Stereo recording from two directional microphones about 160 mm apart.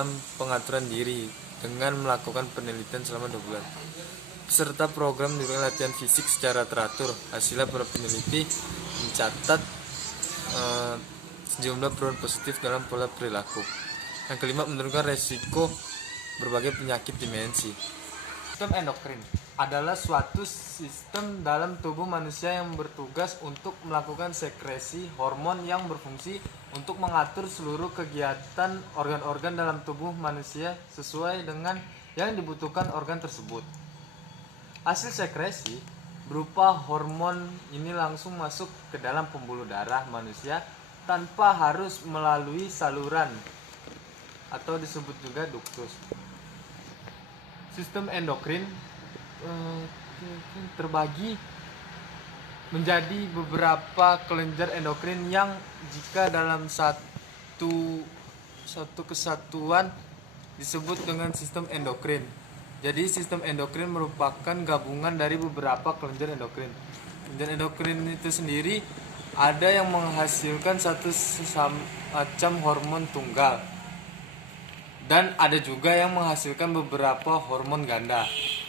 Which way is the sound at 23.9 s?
20° left (ahead or behind).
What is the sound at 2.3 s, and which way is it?
A man's voice, 5° left (ahead or behind).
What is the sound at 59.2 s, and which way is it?
Speech, 25° left (ahead or behind).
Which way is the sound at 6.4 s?
Centre (ahead or behind).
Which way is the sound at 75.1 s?
30° left (ahead or behind).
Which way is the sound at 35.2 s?
10° left (ahead or behind).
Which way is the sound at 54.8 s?
5° left (ahead or behind).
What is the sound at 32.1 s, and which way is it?
A man's voice, 15° left (ahead or behind).